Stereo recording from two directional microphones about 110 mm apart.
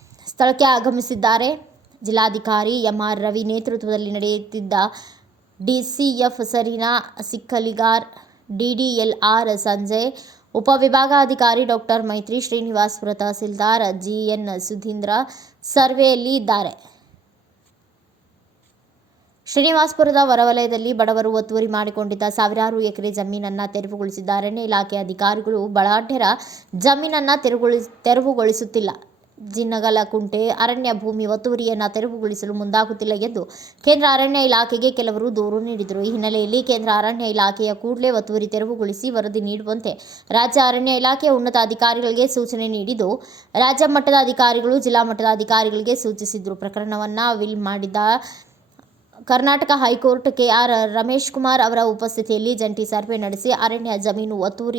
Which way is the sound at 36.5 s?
35° right (ahead or behind).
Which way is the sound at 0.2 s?
40° right (ahead or behind).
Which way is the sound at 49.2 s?
35° right (ahead or behind).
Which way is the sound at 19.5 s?
35° right (ahead or behind).